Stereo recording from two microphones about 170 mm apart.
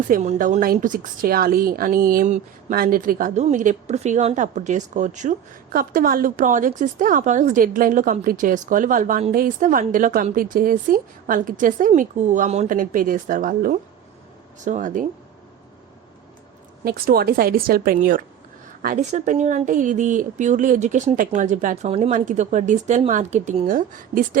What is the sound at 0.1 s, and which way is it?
A woman's voice, 50° right (ahead or behind).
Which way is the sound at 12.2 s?
45° right (ahead or behind).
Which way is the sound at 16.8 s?
65° right (ahead or behind).